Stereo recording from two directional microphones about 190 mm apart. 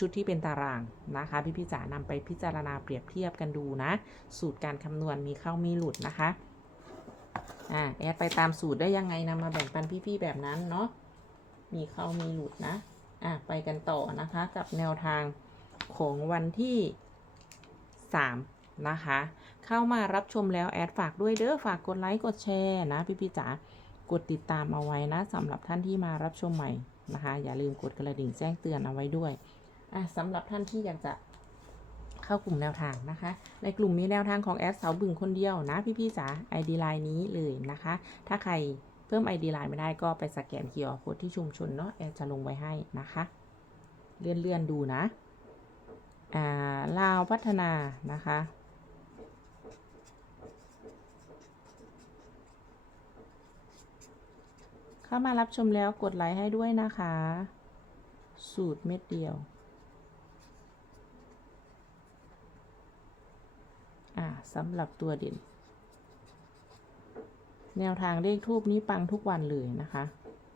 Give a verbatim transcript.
ชุดที่เป็นตารางนะคะพี่พี่จ๋านำไปพิจารณาเปรียบเทียบกันดูนะสูตรการคำนวณมีเข้ามีหลุดนะคะอ่าแอดไปตามสูตรได้ยังไงนำมาแบ่งปันพี่ๆแบบนั้นเนาะมีเข้ามีหลุดนะอ่ะไปกันต่อนะคะกับแนวทางของวันที่สามนะคะเข้ามารับชมแล้วแอดฝากด้วยเด้อฝากกดไลค์กดแชร์นะพี่พี่จ๋ากดติดตามเอาไว้นะสำหรับท่านที่มารับชมใหม่นะคะอย่าลืมกดกระดิ่งแจ้งเตือนเอาไว้ด้วยอ่ะสำหรับท่านที่อยากจะเข้ากลุ่มแนวทางนะคะในกลุ่มมีแนวทางของแอดเสาบึงคนเดียวนะพี่พี่จ๋า ไอ ดี ไลน์ นี้เลยนะคะถ้าใครเพิ่ม ไอ ดี ไลน์ ไม่ได้ก็ไปสแกน คิว อาร์ Code ที่ชุมชนเนาะแอดจะลงไว้ให้นะคะเลื่อนเลื่อนดูนะอ่าลาวพัฒนานะคะเข้ามารับชมแล้วกดไลค์ให้ด้วยนะคะสูตรเม็ดเดียวอ่าสำหรับตัวเด่นแนวทางเลขทูปนี้ปังทุกวันเลยนะคะ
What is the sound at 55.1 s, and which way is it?
A woman's voice, 20° left (ahead or behind).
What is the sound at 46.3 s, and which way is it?
Speech, 20° left (ahead or behind).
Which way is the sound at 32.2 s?
15° left (ahead or behind).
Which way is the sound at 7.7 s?
20° left (ahead or behind).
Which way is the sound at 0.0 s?
Centre (ahead or behind).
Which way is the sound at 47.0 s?
20° left (ahead or behind).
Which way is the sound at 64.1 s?
20° left (ahead or behind).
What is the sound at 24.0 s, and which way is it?
Speech, 25° left (ahead or behind).